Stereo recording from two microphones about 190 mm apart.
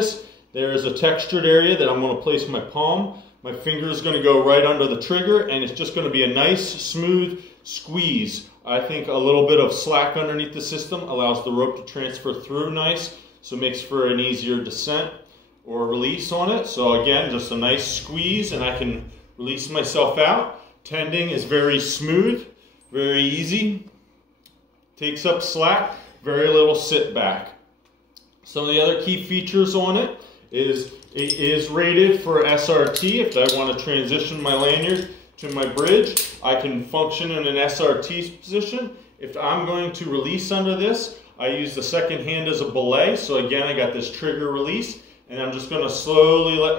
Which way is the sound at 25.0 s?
15° right (ahead or behind).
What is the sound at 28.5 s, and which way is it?
Speech, 15° right (ahead or behind).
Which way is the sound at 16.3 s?
15° right (ahead or behind).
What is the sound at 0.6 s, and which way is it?
A man's voice, 25° right (ahead or behind).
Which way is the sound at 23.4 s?
15° right (ahead or behind).